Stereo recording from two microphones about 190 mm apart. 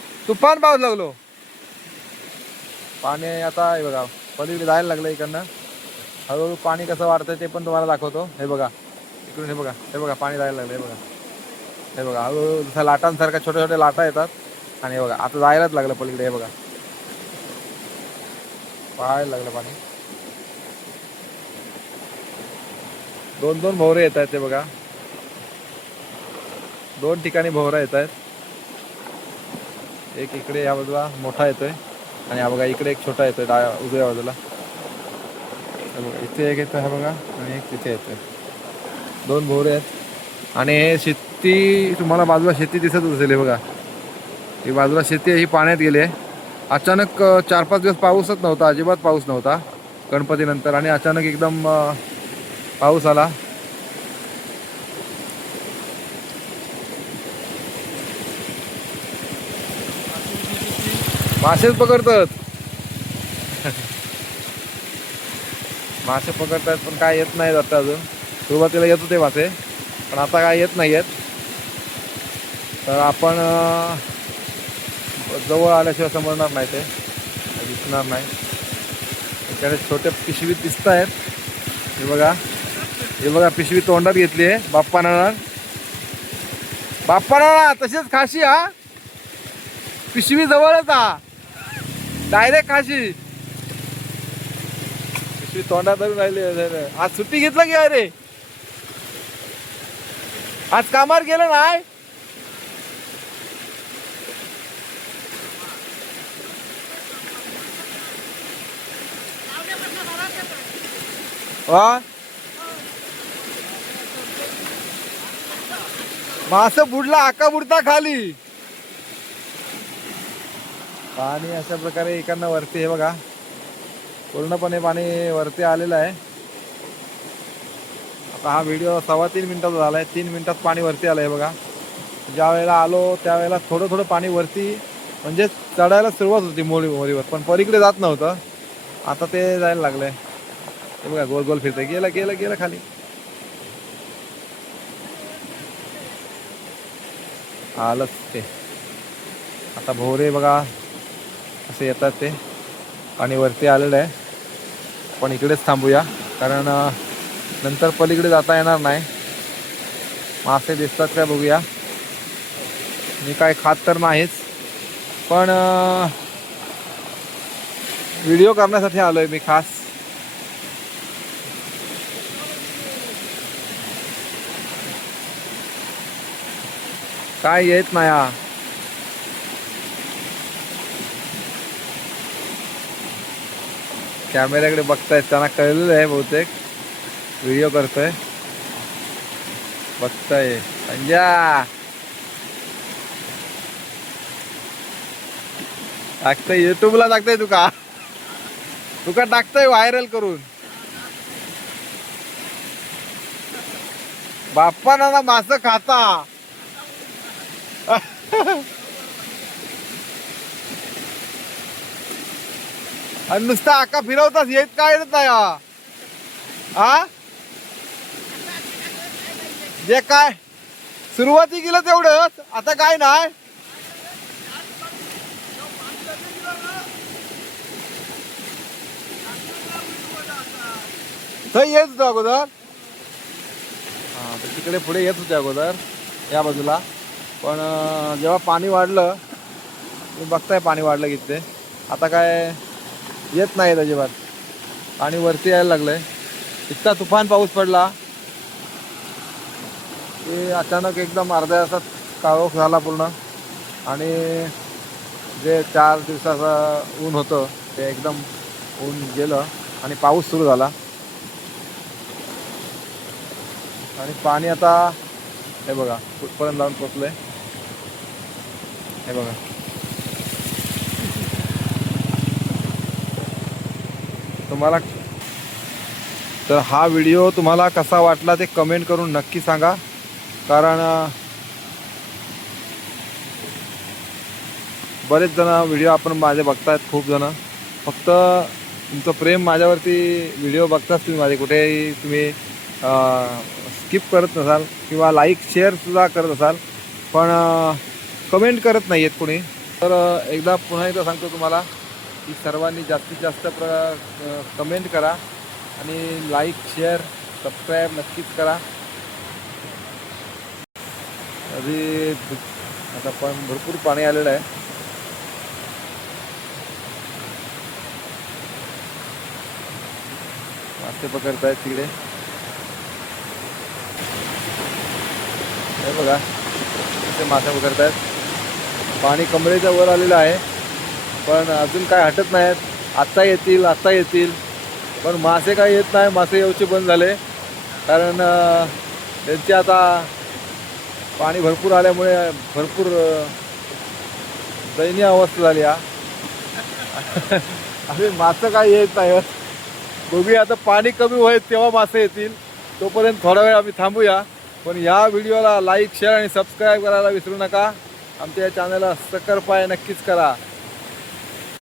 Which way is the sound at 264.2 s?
5° right (ahead or behind).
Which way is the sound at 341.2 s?
5° left (ahead or behind).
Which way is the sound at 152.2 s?
Centre (ahead or behind).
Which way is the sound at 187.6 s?
5° left (ahead or behind).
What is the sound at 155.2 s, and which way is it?
Speech, centre (ahead or behind).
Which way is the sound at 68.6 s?
Centre (ahead or behind).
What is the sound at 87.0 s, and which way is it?
Speech, centre (ahead or behind).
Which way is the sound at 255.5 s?
Centre (ahead or behind).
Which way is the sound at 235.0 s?
Centre (ahead or behind).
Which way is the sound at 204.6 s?
Centre (ahead or behind).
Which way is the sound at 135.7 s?
5° right (ahead or behind).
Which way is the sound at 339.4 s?
10° left (ahead or behind).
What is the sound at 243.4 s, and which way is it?
Speech, 15° right (ahead or behind).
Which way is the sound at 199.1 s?
Centre (ahead or behind).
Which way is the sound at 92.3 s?
5° right (ahead or behind).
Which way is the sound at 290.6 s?
20° left (ahead or behind).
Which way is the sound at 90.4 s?
10° right (ahead or behind).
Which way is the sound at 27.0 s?
5° right (ahead or behind).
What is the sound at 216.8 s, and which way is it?
Speech, centre (ahead or behind).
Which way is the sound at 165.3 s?
5° left (ahead or behind).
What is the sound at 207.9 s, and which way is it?
Speech, 5° left (ahead or behind).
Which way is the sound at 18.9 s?
15° left (ahead or behind).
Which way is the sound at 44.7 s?
10° left (ahead or behind).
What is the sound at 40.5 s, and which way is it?
Speech, centre (ahead or behind).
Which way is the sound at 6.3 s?
15° left (ahead or behind).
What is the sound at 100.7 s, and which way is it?
Speech, 5° right (ahead or behind).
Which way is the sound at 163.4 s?
5° left (ahead or behind).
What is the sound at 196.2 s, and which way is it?
Speech, 5° right (ahead or behind).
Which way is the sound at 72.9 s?
15° left (ahead or behind).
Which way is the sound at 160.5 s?
10° left (ahead or behind).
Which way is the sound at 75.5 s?
Centre (ahead or behind).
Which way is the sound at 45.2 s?
Centre (ahead or behind).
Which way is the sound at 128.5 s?
5° left (ahead or behind).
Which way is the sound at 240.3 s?
5° right (ahead or behind).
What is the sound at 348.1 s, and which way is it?
Speech, 5° left (ahead or behind).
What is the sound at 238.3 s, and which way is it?
Speech, 5° right (ahead or behind).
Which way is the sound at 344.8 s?
5° left (ahead or behind).